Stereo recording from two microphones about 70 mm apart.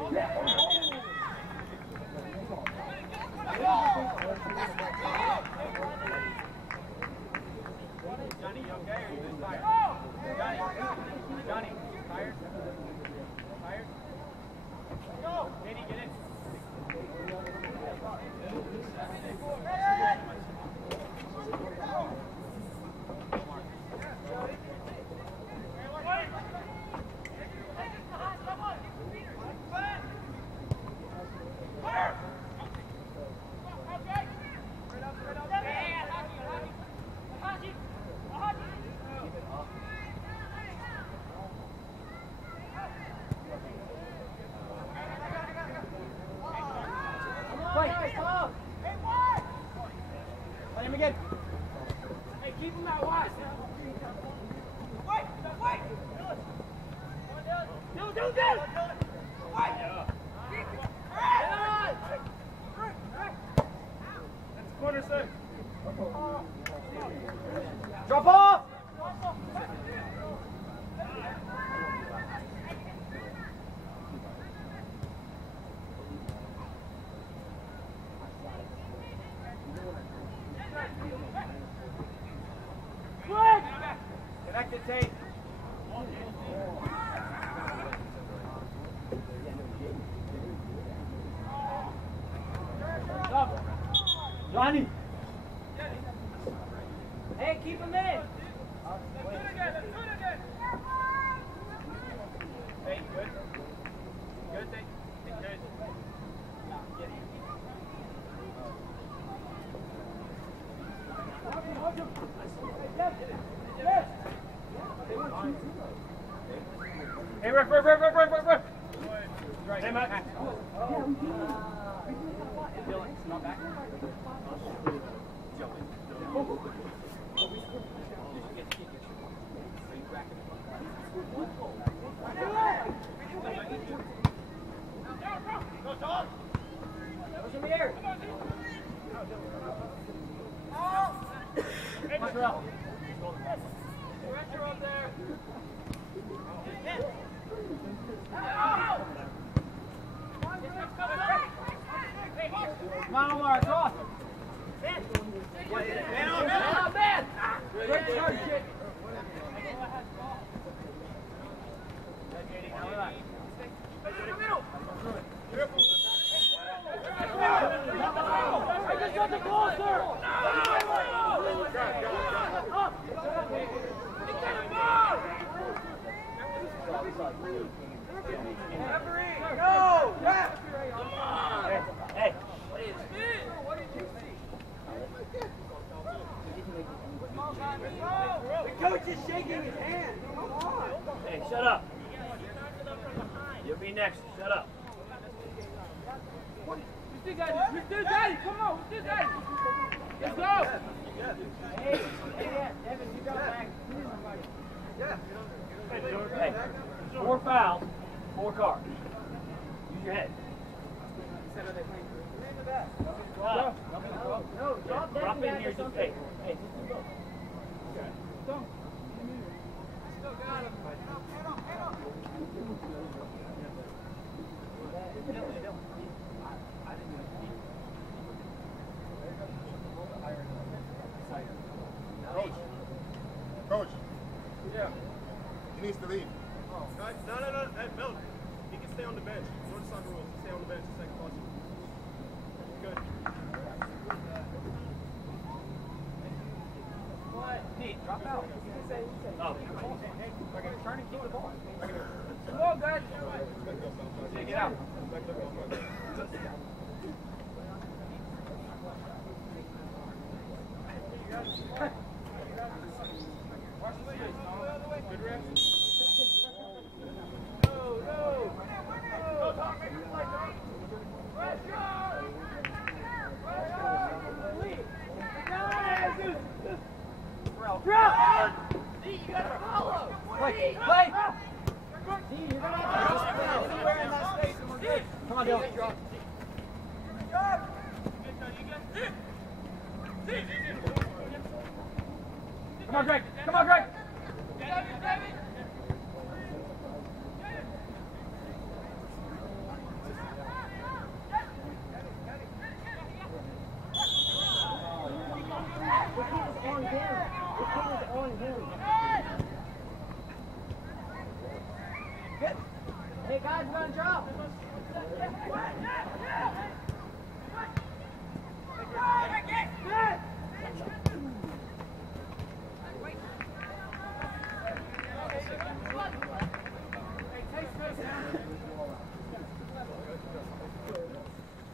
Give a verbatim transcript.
Johnny, you okay? Or are you just tired? Johnny, Johnny, tired? Tired? Go! Katie, get in. Drop off! Connect it, Tate. Johnny! Hey, keep him in! Let's do it again, let's do it again! Hey, good. Good, Tate. Good. Hey, ref, ref, ref, ref, ref, ref, ref! Hey, Matt. Dylan, not back. Go, dog! Goes in the air. Hey, Montreal. Pressure up there. Come on, Omar, across. Man, man, man, man. Great start, kid. I just got the closer. Referee, go! Hey, hey. What is it? What did you see? The coach is shaking his hand. Come on. Hey, shut up. You'll be next. Shut up. Mister Daddy, Mister Daddy, come on, Mister Daddy. Let's go. Hey, hey, Devin, you go back. Yeah. Hey, four fouls, four cards. Use your head. Drop. No, drop Drop in here. Just, hey, hey, just go. Okay. Go. Still got him. Hit him, hit him. Coach. Yeah. He needs to leave. Oh, guys, no, no, no. Hey, Mel, he can stay on the bench. North side rules. Stay on the bench the second possible. Good. What? Pete, drop out. Oh. We're going to turn and keep the ball. Come on, guys. Take it out. Good rest. No, no. Go, Tom, make it play, Tom. Pressure! Pressure! See, you gotta follow. Play, play. See, you're gonna have to just anywhere in that space and we're good. Come on, Dylan. Good job. Come on, Greg. Come on, Greg. Hey guys, we're gonna drop.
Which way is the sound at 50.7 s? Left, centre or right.
Left.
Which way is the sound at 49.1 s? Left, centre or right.
Right.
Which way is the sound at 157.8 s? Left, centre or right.
Right.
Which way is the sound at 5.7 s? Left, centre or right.
Right.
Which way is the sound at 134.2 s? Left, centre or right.
Centre.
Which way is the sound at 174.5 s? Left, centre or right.
Centre.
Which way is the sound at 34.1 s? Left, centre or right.
Centre.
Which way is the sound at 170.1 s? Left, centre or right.
Centre.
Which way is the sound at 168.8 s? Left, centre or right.
Centre.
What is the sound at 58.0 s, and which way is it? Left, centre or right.
Speech, left.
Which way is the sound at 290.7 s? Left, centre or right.
Centre.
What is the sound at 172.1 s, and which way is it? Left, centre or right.
Chatter, centre.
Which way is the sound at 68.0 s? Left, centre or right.
Left.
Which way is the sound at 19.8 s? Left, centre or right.
Centre.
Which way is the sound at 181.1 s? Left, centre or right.
Centre.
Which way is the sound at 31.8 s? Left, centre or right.
Centre.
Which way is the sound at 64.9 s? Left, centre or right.
Left.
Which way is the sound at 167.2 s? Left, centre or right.
Centre.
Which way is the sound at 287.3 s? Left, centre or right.
Left.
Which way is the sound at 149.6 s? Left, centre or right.
Centre.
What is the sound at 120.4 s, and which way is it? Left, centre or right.
Speech, right.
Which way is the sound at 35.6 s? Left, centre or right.
Centre.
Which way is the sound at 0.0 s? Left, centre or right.
Centre.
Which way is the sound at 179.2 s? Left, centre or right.
Right.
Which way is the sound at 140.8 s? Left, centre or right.
Centre.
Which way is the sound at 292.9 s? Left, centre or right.
Left.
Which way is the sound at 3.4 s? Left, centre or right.
Centre.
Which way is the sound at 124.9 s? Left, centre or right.
Left.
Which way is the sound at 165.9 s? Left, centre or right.
Right.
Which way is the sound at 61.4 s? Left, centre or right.
Right.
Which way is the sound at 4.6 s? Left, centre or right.
Centre.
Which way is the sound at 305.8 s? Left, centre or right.
Right.